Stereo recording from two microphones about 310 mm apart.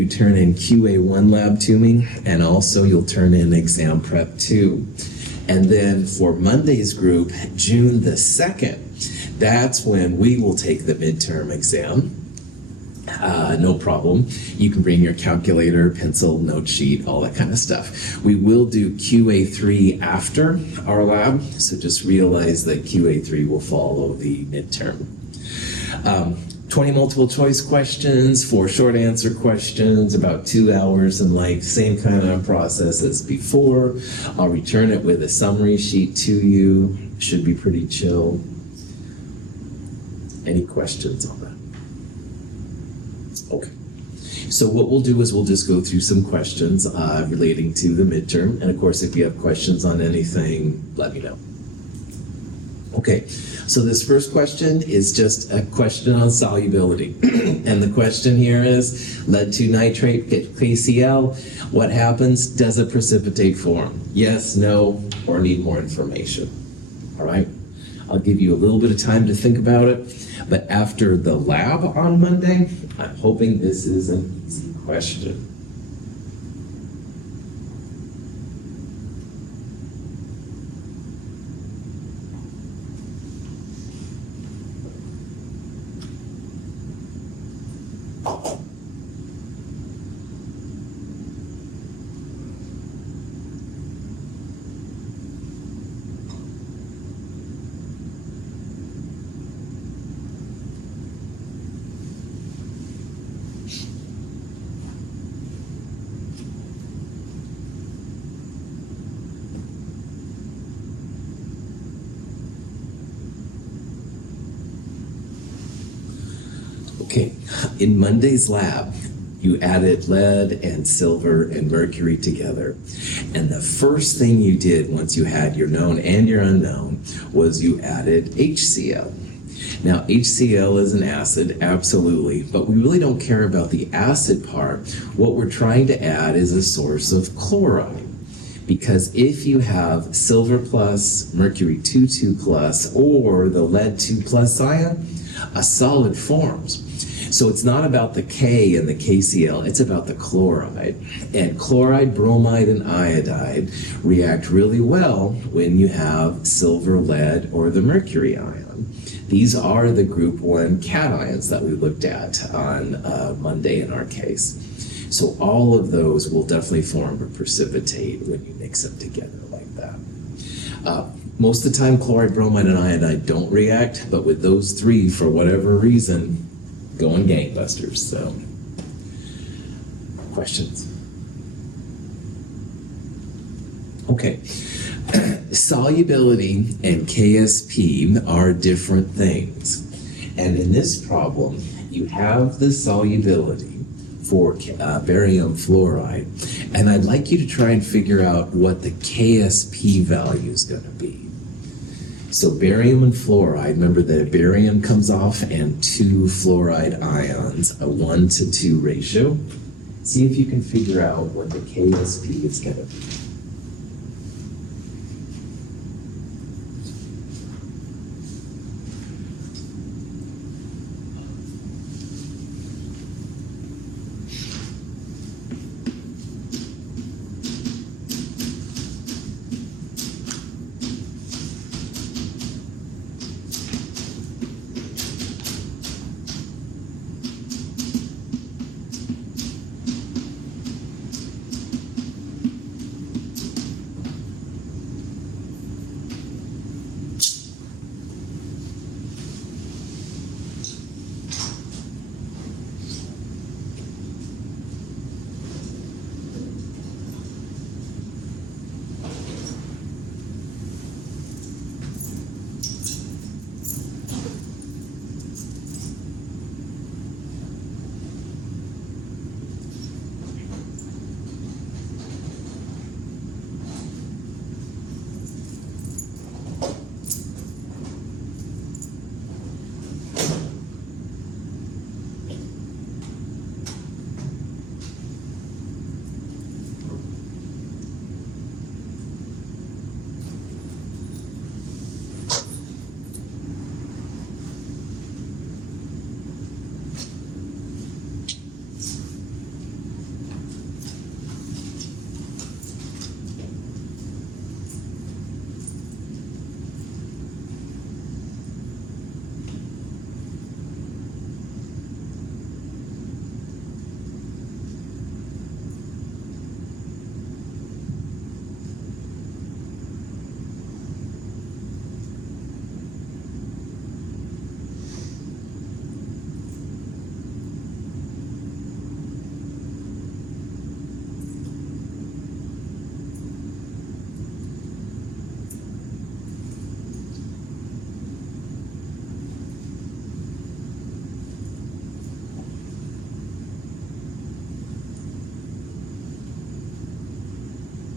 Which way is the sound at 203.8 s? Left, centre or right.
Left.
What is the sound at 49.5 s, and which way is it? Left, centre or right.
Speech, left.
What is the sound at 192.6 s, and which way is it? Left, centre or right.
A man's voice, left.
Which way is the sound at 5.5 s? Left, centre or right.
Left.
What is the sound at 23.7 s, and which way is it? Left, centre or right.
A man's voice, left.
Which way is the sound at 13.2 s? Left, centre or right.
Left.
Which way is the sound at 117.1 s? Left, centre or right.
Left.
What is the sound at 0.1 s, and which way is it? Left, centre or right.
Speech, left.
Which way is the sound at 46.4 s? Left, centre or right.
Left.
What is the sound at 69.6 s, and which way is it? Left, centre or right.
Speech, left.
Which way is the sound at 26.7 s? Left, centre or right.
Left.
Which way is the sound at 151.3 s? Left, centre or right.
Left.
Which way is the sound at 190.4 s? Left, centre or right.
Left.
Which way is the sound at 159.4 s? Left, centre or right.
Left.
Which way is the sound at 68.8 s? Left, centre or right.
Left.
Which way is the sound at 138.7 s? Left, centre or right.
Left.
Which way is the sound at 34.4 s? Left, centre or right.
Left.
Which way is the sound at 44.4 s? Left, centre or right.
Left.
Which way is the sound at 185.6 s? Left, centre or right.
Left.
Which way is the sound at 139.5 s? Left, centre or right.
Left.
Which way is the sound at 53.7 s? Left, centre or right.
Left.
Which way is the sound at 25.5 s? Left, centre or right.
Left.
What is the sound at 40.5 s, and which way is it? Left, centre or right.
A man's voice, left.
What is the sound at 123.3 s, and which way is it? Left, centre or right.
A man's voice, left.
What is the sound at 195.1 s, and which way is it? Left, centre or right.
A man's voice, left.